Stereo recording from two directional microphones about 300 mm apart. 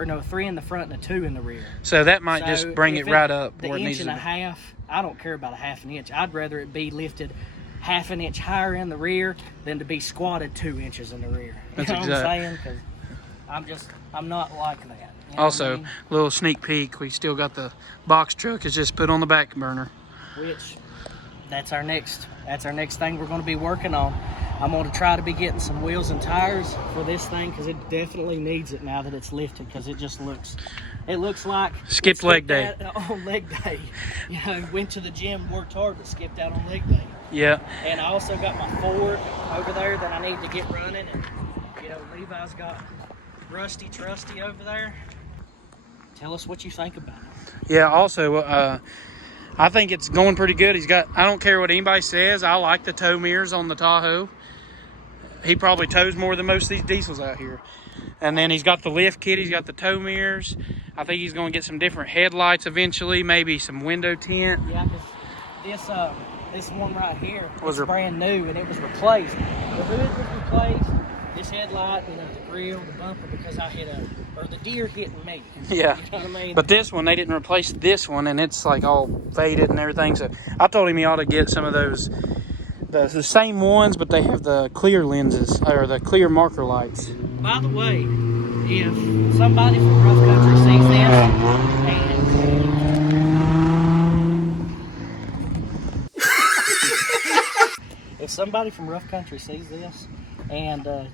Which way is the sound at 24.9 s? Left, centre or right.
Right.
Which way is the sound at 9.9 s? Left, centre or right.
Centre.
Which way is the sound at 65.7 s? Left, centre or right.
Left.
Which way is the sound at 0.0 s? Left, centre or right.
Centre.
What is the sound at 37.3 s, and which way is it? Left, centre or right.
Speech, centre.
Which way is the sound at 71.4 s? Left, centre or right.
Right.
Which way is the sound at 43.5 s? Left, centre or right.
Centre.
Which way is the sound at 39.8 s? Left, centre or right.
Centre.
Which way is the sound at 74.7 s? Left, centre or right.
Centre.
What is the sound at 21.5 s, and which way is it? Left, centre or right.
Speech, centre.